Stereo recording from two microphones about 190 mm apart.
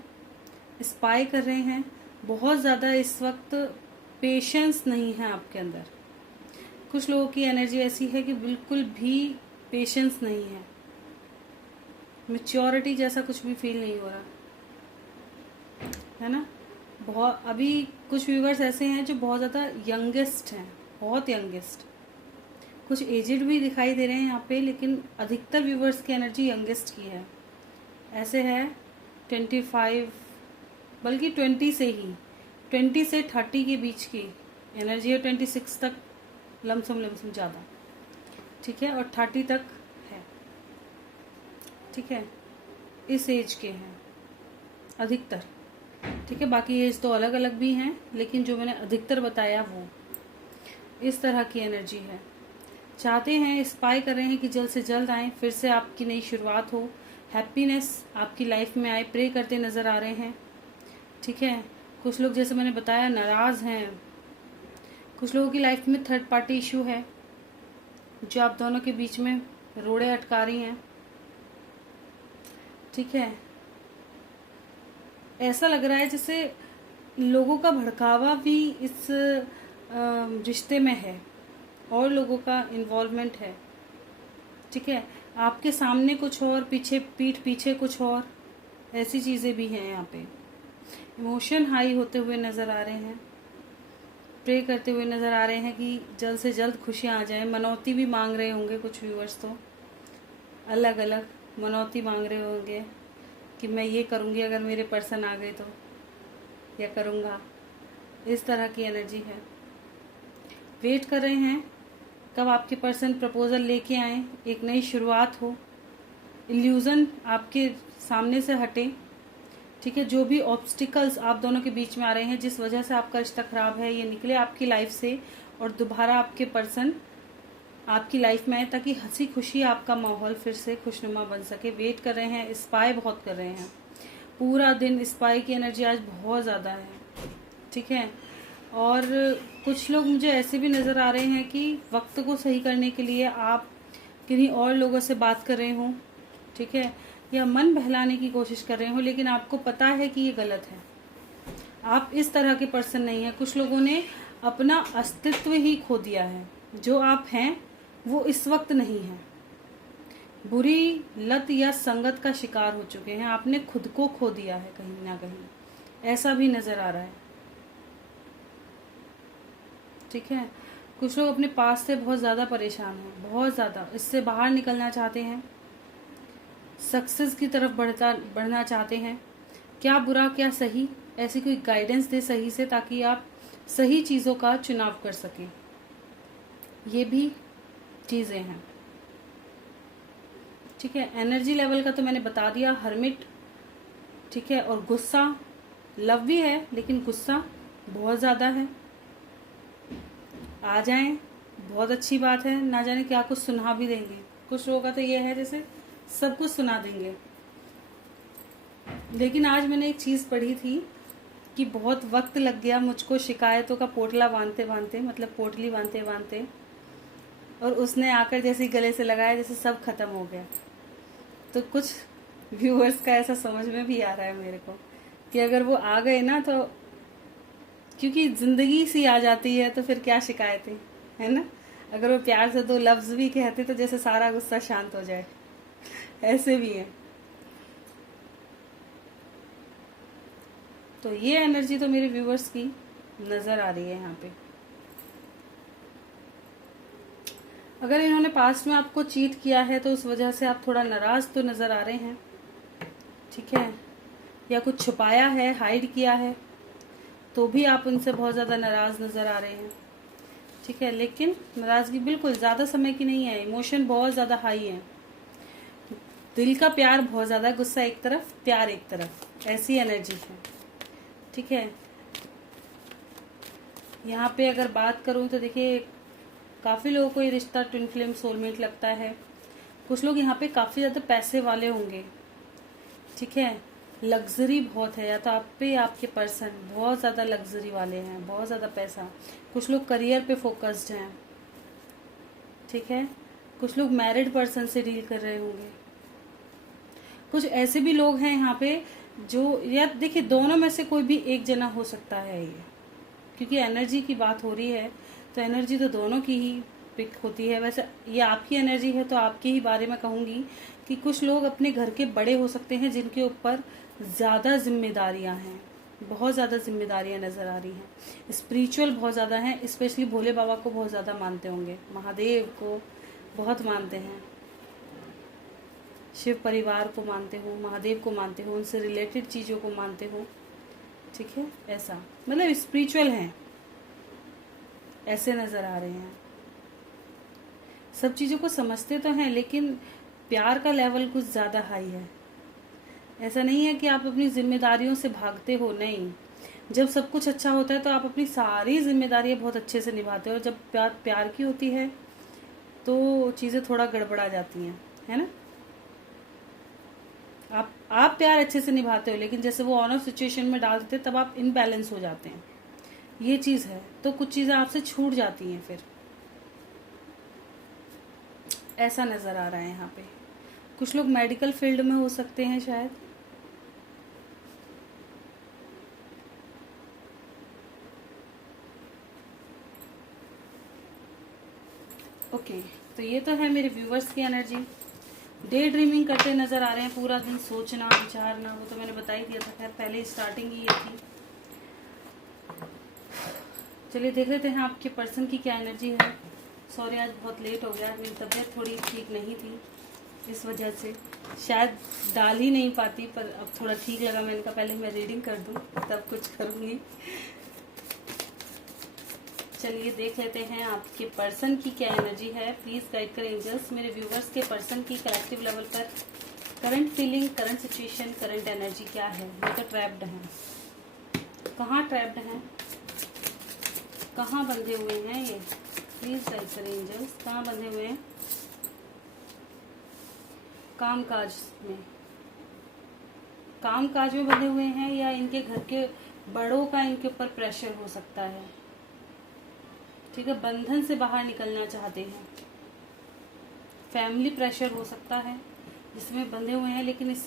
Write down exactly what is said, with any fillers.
Spy कर रहे हैं, बहुत ज़्यादा इस वक्त पेशेंस नहीं है आपके अंदर। कुछ लोगों की एनर्जी ऐसी है कि बिल्कुल भी पेशेंस नहीं है, मैच्योरिटी जैसा कुछ भी फील नहीं हो रहा है ना। बहुत अभी कुछ व्यूवर्स ऐसे हैं जो बहुत ज़्यादा यंगेस्ट हैं, बहुत यंगेस्ट, कुछ एजेड भी दिखाई दे रहे हैं यहाँ पे, लेकिन अधिकतर व्यूवर्स की एनर्जी यंगेस्ट की है। ऐसे है ट्वेंटी फाइव, बल्कि ट्वेंटी से ही ट्वेंटी से थर्टी के बीच की एनर्जी है, ट्वेंटी सिक्स तक लमसम लमसम ज़्यादा, ठीक है, और थर्टी तक है, ठीक है, इस एज के हैं अधिकतर, ठीक है। बाकी एज तो अलग अलग भी हैं, लेकिन जो मैंने अधिकतर बताया वो इस तरह की एनर्जी है। चाहते हैं, स्पाई कर रहे हैं कि जल्द से जल्द आए, फिर से आपकी नई शुरुआत हो, हैप्पीनेस आपकी लाइफ में आए, प्रे करते नज़र आ रहे हैं, ठीक है। कुछ लोग जैसे मैंने बताया नाराज़ हैं, कुछ लोगों की लाइफ में थर्ड पार्टी इशू है जो आप दोनों के बीच में रोड़े अटका रही हैं, ठीक है। ऐसा लग रहा है जैसे लोगों का भड़कावा भी इस रिश्ते में है और लोगों का इन्वॉल्वमेंट है, ठीक है। आपके सामने कुछ और, पीछे पीठ पीछे कुछ और, ऐसी चीज़ें भी हैं यहाँ पे। इमोशन हाई होते हुए नज़र आ रहे हैं, प्रे करते हुए नज़र आ रहे हैं कि जल्द से जल्द खुशियाँ आ जाएं। मनौती भी मांग रहे होंगे कुछ व्यूअर्स, तो अलग अलग मनौती मांग रहे होंगे कि मैं ये करूँगी अगर मेरे पर्सन आ गए तो, या करूँगा, इस तरह की एनर्जी है। वेट कर रहे हैं कब आपके पर्सन प्रपोजल लेके आए, एक नई शुरुआत हो, इल्यूज़न आपके सामने से हटे, ठीक है। जो भी ऑब्स्टिकल्स आप दोनों के बीच में आ रहे हैं, जिस वजह से आपका रिश्ता खराब है, ये निकले आपकी लाइफ से और दोबारा आपके पर्सन आपकी लाइफ में आए, ताकि हंसी खुशी आपका माहौल फिर से खुशनुमा बन सके। वेट कर रहे हैं, स्पाई बहुत कर रहे हैं, पूरा दिन स्पाई की एनर्जी आज बहुत ज़्यादा है, ठीक है। और कुछ लोग मुझे ऐसे भी नज़र आ रहे हैं कि वक्त को सही करने के लिए आप किन्हीं और लोगों से बात कर रहे हों, ठीक है, या मन बहलाने की कोशिश कर रहे हो, लेकिन आपको पता है कि ये गलत है। आप इस तरह के पर्सन नहीं है। कुछ लोगों ने अपना अस्तित्व ही खो दिया है, जो आप हैं वो इस वक्त नहीं है। बुरी लत या संगत का शिकार हो चुके हैं, आपने खुद को खो दिया है कहीं ना कहीं, ऐसा भी नजर आ रहा है, ठीक है। कुछ लोग अपने पास से बहुत ज़्यादा परेशान हैं, बहुत ज़्यादा, इससे बाहर निकलना चाहते हैं, सक्सेस की तरफ बढ़ता बढ़ना चाहते हैं। क्या बुरा क्या सही, ऐसी कोई गाइडेंस दे सही से, ताकि आप सही चीज़ों का चुनाव कर सकें। ये भी चीज़ें हैं, ठीक है। एनर्जी लेवल का तो मैंने बता दिया, हर्मिट, ठीक है। और गुस्सा, लव भी है लेकिन गुस्सा बहुत ज़्यादा है। आ जाएं, बहुत अच्छी बात है, ना जाने क्या कुछ सुना भी देंगे। कुछ लोगों का तो ये है जैसे सब कुछ सुना देंगे। लेकिन आज मैंने एक चीज़ पढ़ी थी कि बहुत वक्त लग गया मुझको शिकायतों का पोटला बांधते बांधते, मतलब पोटली बांधते बांधते, और उसने आकर जैसे गले से लगाया जैसे सब खत्म हो गया। तो कुछ व्यूअर्स का ऐसा समझ में भी आ रहा है मेरे को कि अगर वो आ गए ना, तो क्योंकि जिंदगी सी आ जाती है तो फिर क्या शिकायतें, है ना। अगर वो प्यार से दो लफ्ज भी कहते तो जैसे सारा गुस्सा शांत हो जाए, ऐसे भी है। तो ये एनर्जी तो मेरे व्यूवर्स की नज़र आ रही है यहाँ पे। अगर इन्होंने पास्ट में आपको चीट किया है तो उस वजह से आप थोड़ा नाराज तो नज़र आ रहे हैं, ठीक है, या कुछ छुपाया है, हाइड किया है, तो भी आप उनसे बहुत ज़्यादा नाराज नज़र आ रहे हैं, ठीक है। लेकिन नाराज़गी बिल्कुल ज़्यादा समय की नहीं है, इमोशन बहुत ज़्यादा हाई है, दिल का प्यार बहुत ज़्यादा, गुस्सा एक तरफ, प्यार एक तरफ, ऐसी एनर्जी है, ठीक है। यहाँ पे अगर बात करूँ तो देखिए काफ़ी लोगों को ये रिश्ता ट्विन फ्लेम सोलमेट लगता है। कुछ लोग यहाँ पे काफ़ी ज़्यादा पैसे वाले होंगे, ठीक है, लग्जरी बहुत है, या तो आप पे आपके पर्सन बहुत ज़्यादा लग्जरी वाले हैं, बहुत ज़्यादा पैसा। कुछ लोग करियर पे फोकस्ड हैं, ठीक है। कुछ लोग मैरिड पर्सन से डील कर रहे होंगे। कुछ ऐसे भी लोग हैं यहाँ पे जो, या देखिए दोनों में से कोई भी एक जना हो सकता है ये, क्योंकि एनर्जी की बात हो रही है तो एनर्जी तो दोनों की ही पिक होती है। वैसे ये आपकी एनर्जी है तो आपके ही बारे में कहूँगी कि कुछ लोग अपने घर के बड़े हो सकते हैं जिनके ऊपर ज़्यादा जिम्मेदारियां हैं, बहुत ज़्यादा जिम्मेदारियां नज़र आ रही हैं। स्पिरिचुअल बहुत ज़्यादा हैं, स्पेशली भोले बाबा को बहुत ज़्यादा मानते होंगे, महादेव को बहुत मानते हैं, शिव परिवार को मानते हो, महादेव को मानते हो, उनसे रिलेटेड चीज़ों को मानते हो, ठीक है। ऐसा मतलब स्पिरिचुअल हैं, ऐसे नज़र आ रहे हैं। सब चीज़ों को समझते तो हैं लेकिन प्यार का लेवल कुछ ज़्यादा हाई है। ऐसा नहीं है कि आप अपनी जिम्मेदारियों से भागते हो, नहीं। जब सब कुछ अच्छा होता है तो आप अपनी सारी जिम्मेदारियां बहुत अच्छे से निभाते हो, जब प्यार प्यार की होती है तो चीज़ें थोड़ा गड़बड़ा जाती हैं, है ना। आप आप प्यार अच्छे से निभाते हो लेकिन जैसे वो ऑन ऑफ सिचुएशन में डाल देते तब आप इनबैलेंस हो जाते हैं, ये चीज़ है। तो कुछ चीज़ें आपसे छूट जाती हैं, फिर ऐसा नज़र आ रहा है यहाँ पे। कुछ लोग मेडिकल फील्ड में हो सकते हैं शायद, ओके। तो ये तो है मेरे व्यूवर्स की एनर्जी। डे ड्रीमिंग करते नजर आ रहे हैं, पूरा दिन सोचना विचारना, वो तो मैंने बता ही दिया था, खैर पहले स्टार्टिंग ही ये थी। चलिए देख लेते हैं आपके पर्सन की क्या एनर्जी है। सॉरी आज बहुत लेट हो गया, मेरी तबीयत थोड़ी ठीक नहीं थी, इस वजह से शायद डाल ही नहीं पाती, पर अब थोड़ा ठीक लगा, मैंने कहा पहले मैं रीडिंग कर दूं तब कुछ करूंगी। चलिए देख लेते हैं आपके पर्सन की क्या एनर्जी है। प्लीज गाइड करें एंजल्स मेरे व्यूवर्स के पर्सन की कलेक्टिव लेवल पर current feeling, current situation, current energy क्या है। ये तो ट्रैप्ड हैं, कहाँ ट्रैप्ड हैं, कहाँ बंधे हुए हैं ये, प्लीज गाइड करें एंजल्स, कहाँ बंधे हुए हैं। काम काज में, काम काज में बंधे हुए हैं, या इनके घर के बड़ों का इनके ऊपर प्रेशर हो सकता है, ठीक है। बंधन से बाहर निकलना चाहते हैं, फैमिली प्रेशर हो सकता है जिसमें बंधे हुए हैं, लेकिन इस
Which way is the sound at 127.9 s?
50° right (ahead or behind).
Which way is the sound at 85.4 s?
50° right (ahead or behind).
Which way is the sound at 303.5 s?
45° right (ahead or behind).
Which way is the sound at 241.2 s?
45° right (ahead or behind).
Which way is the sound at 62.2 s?
50° right (ahead or behind).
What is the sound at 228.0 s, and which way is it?
A woman's voice, 45° right (ahead or behind).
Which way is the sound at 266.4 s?
45° right (ahead or behind).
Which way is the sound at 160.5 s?
50° right (ahead or behind).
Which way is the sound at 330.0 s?
45° right (ahead or behind).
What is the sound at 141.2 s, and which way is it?
A woman's voice, 50° right (ahead or behind).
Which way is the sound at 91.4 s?
45° right (ahead or behind).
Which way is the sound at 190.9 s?
45° right (ahead or behind).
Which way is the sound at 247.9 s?
50° right (ahead or behind).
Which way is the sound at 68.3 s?
50° right (ahead or behind).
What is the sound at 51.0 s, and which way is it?
A woman's voice, 50° right (ahead or behind).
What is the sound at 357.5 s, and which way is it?
A woman's voice, 50° right (ahead or behind).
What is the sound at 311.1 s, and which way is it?
A woman's voice, 45° right (ahead or behind).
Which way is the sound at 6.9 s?
50° right (ahead or behind).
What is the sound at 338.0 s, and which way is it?
A woman's voice, 45° right (ahead or behind).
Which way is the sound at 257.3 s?
45° right (ahead or behind).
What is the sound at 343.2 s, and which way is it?
A woman's voice, 45° right (ahead or behind).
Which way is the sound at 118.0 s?
50° right (ahead or behind).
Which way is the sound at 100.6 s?
50° right (ahead or behind).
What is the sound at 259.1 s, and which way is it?
Speech, 50° right (ahead or behind).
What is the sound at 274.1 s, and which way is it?
Speech, 45° right (ahead or behind).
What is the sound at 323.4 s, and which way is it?
A woman's voice, 45° right (ahead or behind).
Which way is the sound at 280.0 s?
45° right (ahead or behind).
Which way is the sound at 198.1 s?
50° right (ahead or behind).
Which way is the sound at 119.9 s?
50° right (ahead or behind).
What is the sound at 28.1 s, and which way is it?
A woman's voice, 45° right (ahead or behind).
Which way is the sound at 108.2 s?
50° right (ahead or behind).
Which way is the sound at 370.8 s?
45° right (ahead or behind).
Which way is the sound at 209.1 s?
50° right (ahead or behind).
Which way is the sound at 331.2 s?
45° right (ahead or behind).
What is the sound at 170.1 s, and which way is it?
A woman's voice, 50° right (ahead or behind).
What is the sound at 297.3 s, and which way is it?
A woman's voice, 45° right (ahead or behind).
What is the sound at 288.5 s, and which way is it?
A woman's voice, 45° right (ahead or behind).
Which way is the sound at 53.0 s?
50° right (ahead or behind).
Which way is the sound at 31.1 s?
50° right (ahead or behind).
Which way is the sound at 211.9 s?
45° right (ahead or behind).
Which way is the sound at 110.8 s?
50° right (ahead or behind).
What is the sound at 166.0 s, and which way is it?
A woman's voice, 50° right (ahead or behind).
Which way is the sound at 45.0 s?
50° right (ahead or behind).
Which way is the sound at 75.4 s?
50° right (ahead or behind).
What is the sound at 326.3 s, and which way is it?
A woman's voice, 45° right (ahead or behind).